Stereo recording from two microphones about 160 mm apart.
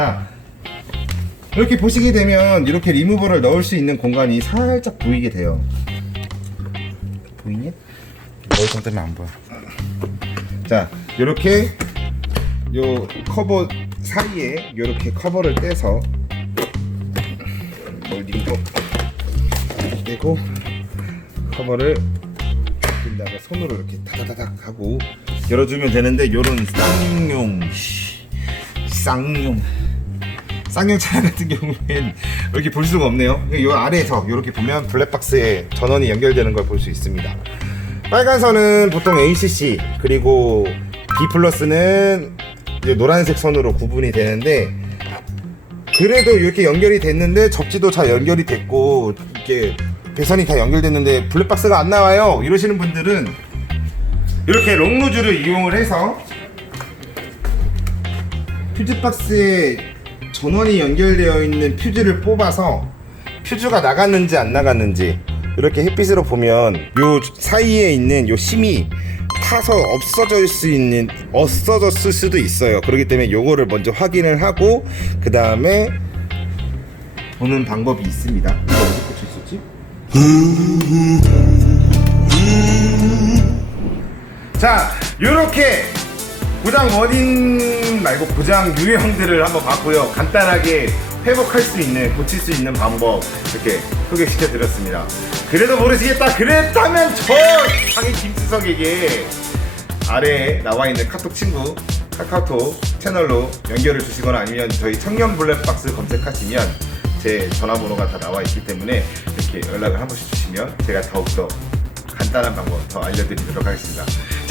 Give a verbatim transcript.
이렇게 보시게 되면 이렇게 리무버를 넣을 수 있는 공간이 살짝 보이게 돼요. 보이니? 머리통 때문에 안 보여. 자, 이렇게 요 커버 사이에 이렇게 커버를 떼서 몰딩도 떼고 커버를 그 다음에 손으로 이렇게 다다다닥 하고 열어주면 되는데, 요런 쌍용 쌍용 쌍용 차량 같은 경우엔 이렇게 볼 수가 없네요. 요 아래에서 이렇게 보면 블랙박스에 전원이 연결되는 걸 볼 수 있습니다. 빨간 선은 보통 에이씨씨, 그리고 B 플러스는 이제 노란색 선으로 구분이 되는데, 그래도 이렇게 연결이 됐는데 접지도 잘 연결이 됐고 이렇게 배선이 다 연결됐는데 블랙박스가 안 나와요 이러시는 분들은 이렇게 롱노즐을 이용을 해서 퓨즈박스에 전원이 연결되어 있는 퓨즈를 뽑아서 퓨즈가 나갔는지 안 나갔는지 이렇게 햇빛으로 보면 요 사이에 있는 요 심이 타서 없어질 수 있는 없어졌을 수도 있어요. 그렇기 때문에 요거를 먼저 확인을 하고 그 다음에 보는 방법이 있습니다. 이거 어디 꽂혀 있었지? 자, 요렇게 고장 원인 말고 고장 유형들을 한번 봤고요. 간단하게 회복할 수 있는, 고칠 수 있는 방법 이렇게 소개시켜 드렸습니다. 그래도 모르시겠다 그랬다면 저 상위 김수석에게 아래에 나와 있는 카톡 친구 카카오톡 채널로 연결을 주시거나 아니면 저희 청년 블랙박스 검색하시면 제 전화번호가 다 나와 있기 때문에 이렇게 연락을 한 번씩 주시면 제가 더욱더 간단한 방법 더 알려드리도록 하겠습니다.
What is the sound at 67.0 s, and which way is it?
Speech, 40° right (ahead or behind).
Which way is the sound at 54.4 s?
Centre (ahead or behind).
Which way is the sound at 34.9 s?
20° right (ahead or behind).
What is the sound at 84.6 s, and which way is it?
Speech, 15° left (ahead or behind).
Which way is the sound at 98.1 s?
Centre (ahead or behind).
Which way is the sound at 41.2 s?
25° right (ahead or behind).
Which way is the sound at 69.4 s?
45° right (ahead or behind).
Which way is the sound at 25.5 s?
15° right (ahead or behind).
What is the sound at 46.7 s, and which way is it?
Speech, 10° right (ahead or behind).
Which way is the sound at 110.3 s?
Centre (ahead or behind).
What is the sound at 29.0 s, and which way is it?
Speech, centre (ahead or behind).